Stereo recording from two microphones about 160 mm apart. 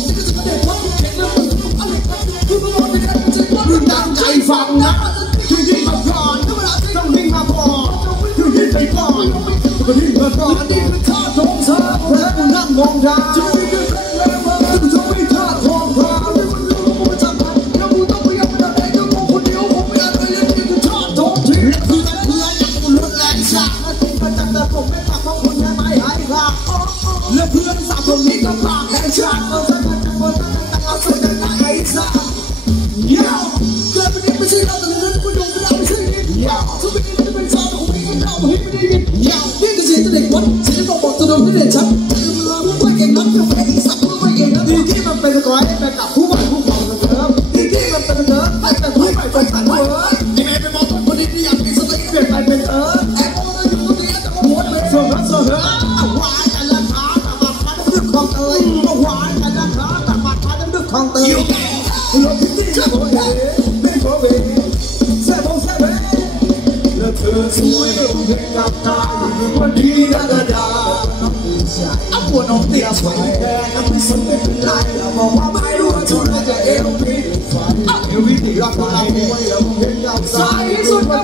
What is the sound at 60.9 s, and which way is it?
Music, 35° left (ahead or behind).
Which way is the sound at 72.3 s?
35° left (ahead or behind).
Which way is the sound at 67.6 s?
35° left (ahead or behind).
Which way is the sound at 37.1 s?
35° left (ahead or behind).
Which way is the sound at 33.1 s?
35° left (ahead or behind).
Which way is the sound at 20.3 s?
35° left (ahead or behind).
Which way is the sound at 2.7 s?
35° left (ahead or behind).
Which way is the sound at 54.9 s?
35° left (ahead or behind).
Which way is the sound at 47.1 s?
35° left (ahead or behind).